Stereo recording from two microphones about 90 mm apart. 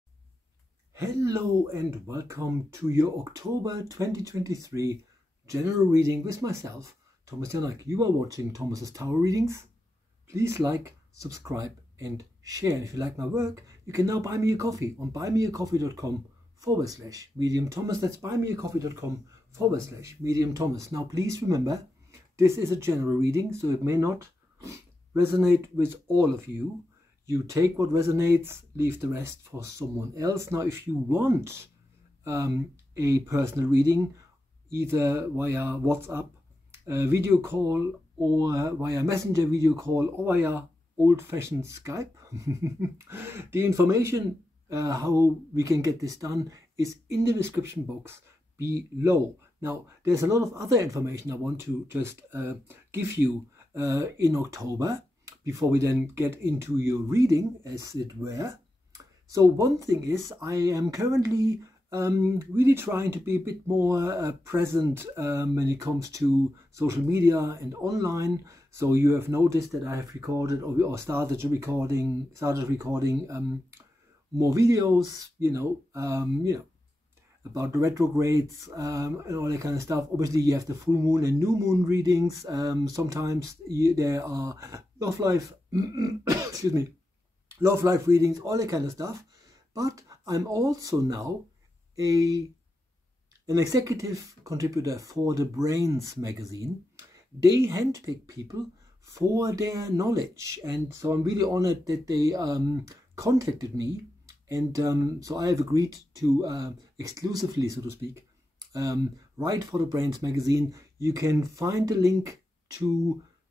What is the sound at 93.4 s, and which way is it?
Speech, 40° right (ahead or behind).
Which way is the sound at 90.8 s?
40° right (ahead or behind).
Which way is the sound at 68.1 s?
35° right (ahead or behind).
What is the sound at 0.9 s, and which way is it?
Speech, 35° right (ahead or behind).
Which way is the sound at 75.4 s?
25° right (ahead or behind).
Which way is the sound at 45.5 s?
35° right (ahead or behind).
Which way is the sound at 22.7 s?
30° right (ahead or behind).